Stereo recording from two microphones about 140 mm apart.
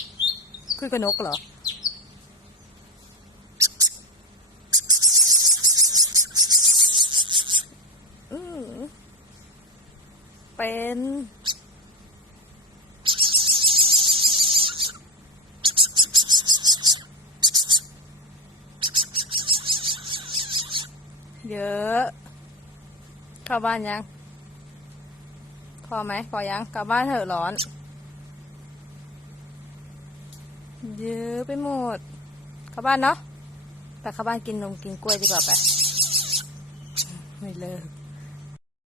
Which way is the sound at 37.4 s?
Centre (ahead or behind).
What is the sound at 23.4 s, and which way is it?
A woman's voice, 5° left (ahead or behind).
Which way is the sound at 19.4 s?
40° right (ahead or behind).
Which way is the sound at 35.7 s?
40° right (ahead or behind).